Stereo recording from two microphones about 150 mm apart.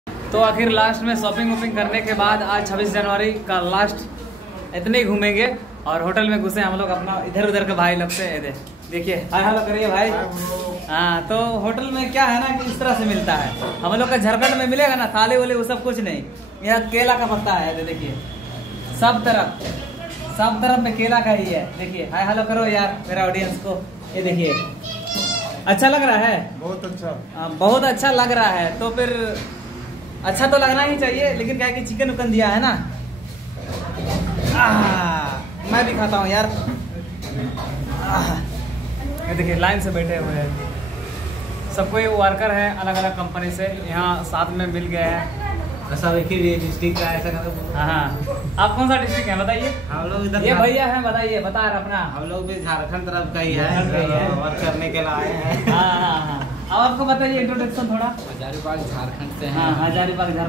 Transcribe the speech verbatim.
तो आखिर लास्ट में शॉपिंग वॉपिंग करने के बाद आज छब्बीस जनवरी का लास्ट इतने ही घूमेंगे और होटल में घुसे हम लोग अपना इधर उधर के भाई लोग से इधर देखिए हाय हेलो करिए भाई। हाँ तो होटल में क्या है ना कि इस तरह से मिलता है, हम लोग का झारखंड में मिलेगा ना थाली वाले वो सब कुछ नहीं, यहाँ केला का पत्ता है देखिए, सब तरफ सब तरफ में केला का ही है। देखिए हाय हेलो करो यार मेरा ऑडियंस को, ये देखिए अच्छा लग रहा है, बहुत अच्छा आ, बहुत अच्छा लग रहा है। तो फिर अच्छा तो लगना ही चाहिए, लेकिन क्या कि चिकन उकन दिया है ना, आ, मैं भी खाता हूँ यार। ये देखिए लाइन से बैठे हुए हैं सब कोई वर्कर है अलग अलग कंपनी से, यहाँ साथ में मिल गए हैं। सब एक ही डिस्ट्रिक्ट का ऐसा करते। हाँ आप कौन सा डिस्ट्रिक्ट है बताइए? हम लोग इधर ये भैया हैं, बताइए बता रहे अपना। हम लोग भी झारखंड तरफ का ही है, वर्क करने के लिए आए हैं। हाँ हाँ हाँ अब आपको बताइए इंट्रोडक्शन थोड़ा। हजारीबाग झारखंड से हैं। हाँ हजारीबाग झारखंड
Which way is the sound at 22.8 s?
5° left (ahead or behind).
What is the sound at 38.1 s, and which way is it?
Speech, 25° left (ahead or behind).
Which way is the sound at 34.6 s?
15° left (ahead or behind).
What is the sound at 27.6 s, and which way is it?
A woman's voice, 20° left (ahead or behind).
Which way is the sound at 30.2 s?
15° left (ahead or behind).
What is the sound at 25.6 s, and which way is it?
Speech, 30° left (ahead or behind).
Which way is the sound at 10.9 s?
10° left (ahead or behind).